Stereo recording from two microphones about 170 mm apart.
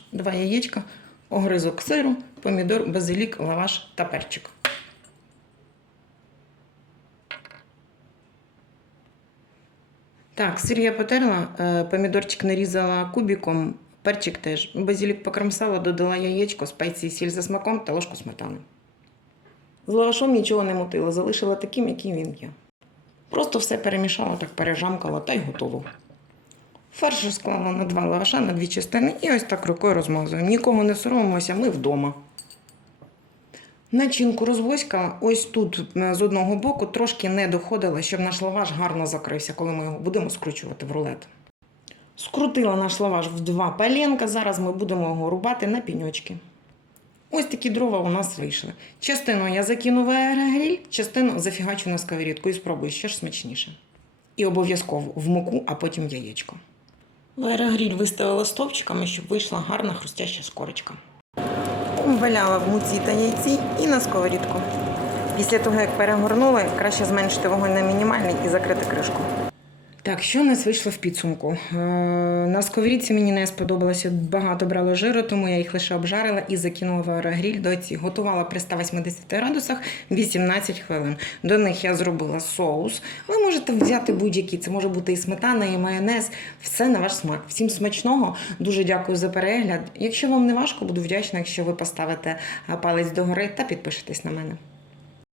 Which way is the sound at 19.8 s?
45° left (ahead or behind).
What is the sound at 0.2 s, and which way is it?
A woman's voice, 60° left (ahead or behind).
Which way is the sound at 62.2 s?
25° left (ahead or behind).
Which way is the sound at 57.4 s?
35° left (ahead or behind).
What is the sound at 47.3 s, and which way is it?
Speech, 55° left (ahead or behind).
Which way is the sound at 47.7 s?
45° left (ahead or behind).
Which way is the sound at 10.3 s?
65° left (ahead or behind).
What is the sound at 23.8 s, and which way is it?
Speech, 55° left (ahead or behind).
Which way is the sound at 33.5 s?
55° left (ahead or behind).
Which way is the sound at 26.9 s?
50° left (ahead or behind).